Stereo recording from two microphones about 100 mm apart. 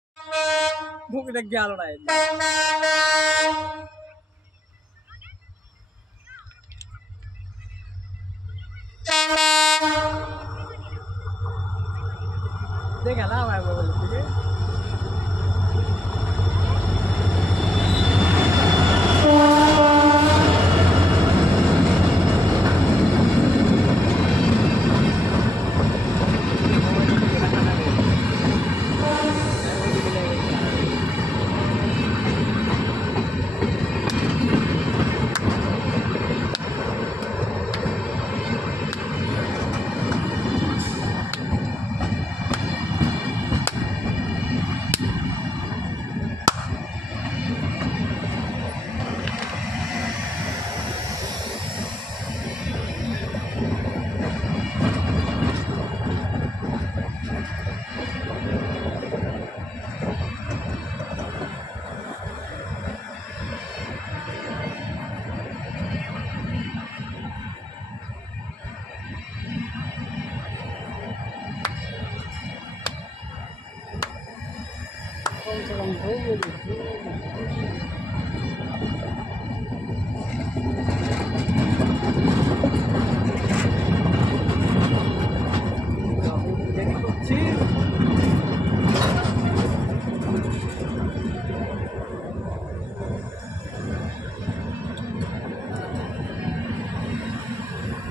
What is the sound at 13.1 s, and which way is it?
Speech, 15° right (ahead or behind).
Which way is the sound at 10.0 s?
5° right (ahead or behind).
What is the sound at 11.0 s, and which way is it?
Music, 5° left (ahead or behind).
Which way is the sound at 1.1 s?
20° right (ahead or behind).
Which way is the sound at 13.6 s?
Centre (ahead or behind).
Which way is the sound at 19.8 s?
75° right (ahead or behind).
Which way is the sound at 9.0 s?
5° left (ahead or behind).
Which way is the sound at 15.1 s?
Centre (ahead or behind).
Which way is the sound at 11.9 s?
15° right (ahead or behind).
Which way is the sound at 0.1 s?
Centre (ahead or behind).